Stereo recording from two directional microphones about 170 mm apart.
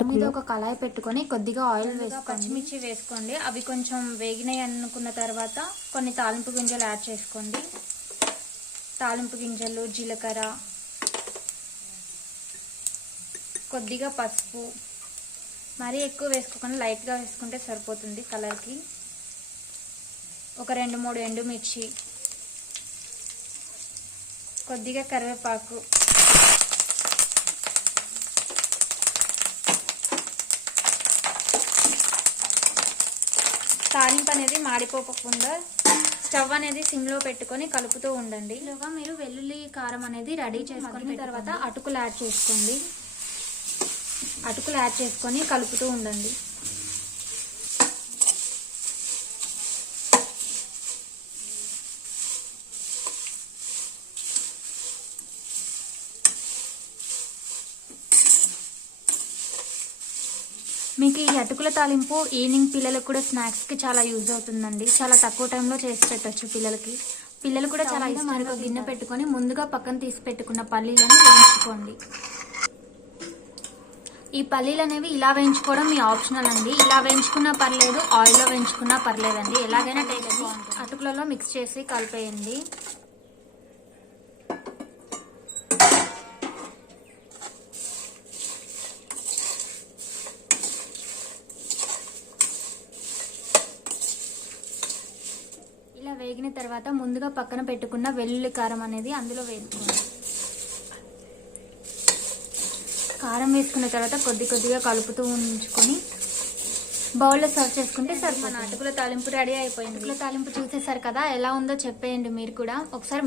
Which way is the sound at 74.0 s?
5° right (ahead or behind).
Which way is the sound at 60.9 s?
10° right (ahead or behind).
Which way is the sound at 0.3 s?
20° right (ahead or behind).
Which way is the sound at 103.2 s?
10° right (ahead or behind).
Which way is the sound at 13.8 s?
5° right (ahead or behind).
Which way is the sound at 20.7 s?
5° right (ahead or behind).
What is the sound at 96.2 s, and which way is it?
A woman's voice, 10° right (ahead or behind).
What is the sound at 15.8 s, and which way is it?
Speech, 5° right (ahead or behind).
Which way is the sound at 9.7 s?
10° right (ahead or behind).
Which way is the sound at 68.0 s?
5° right (ahead or behind).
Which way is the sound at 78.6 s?
10° right (ahead or behind).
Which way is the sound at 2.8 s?
5° right (ahead or behind).